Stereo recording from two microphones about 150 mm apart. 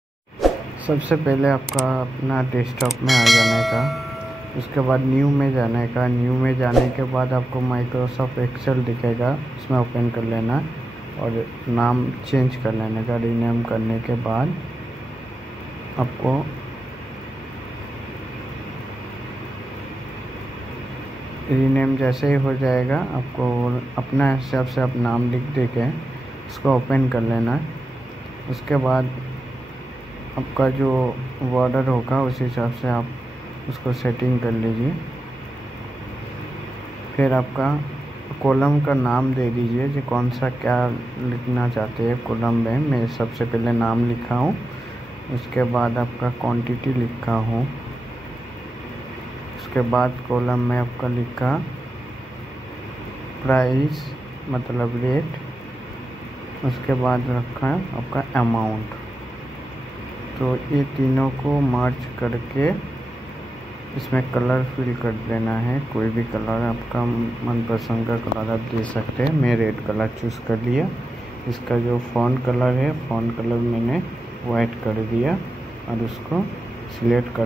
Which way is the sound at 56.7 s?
5° left (ahead or behind).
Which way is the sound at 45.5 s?
5° left (ahead or behind).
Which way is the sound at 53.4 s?
5° left (ahead or behind).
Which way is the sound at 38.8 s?
5° left (ahead or behind).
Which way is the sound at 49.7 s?
Centre (ahead or behind).